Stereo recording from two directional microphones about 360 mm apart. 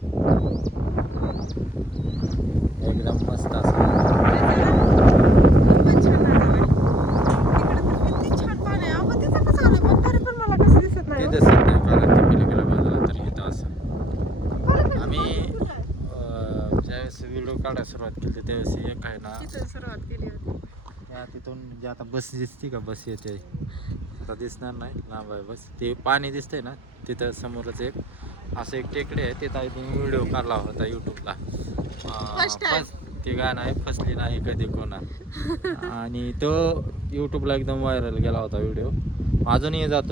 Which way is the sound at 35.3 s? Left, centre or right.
Centre.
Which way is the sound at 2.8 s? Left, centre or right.
Centre.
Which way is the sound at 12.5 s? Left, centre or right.
Right.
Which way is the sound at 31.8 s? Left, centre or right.
Left.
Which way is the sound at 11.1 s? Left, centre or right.
Centre.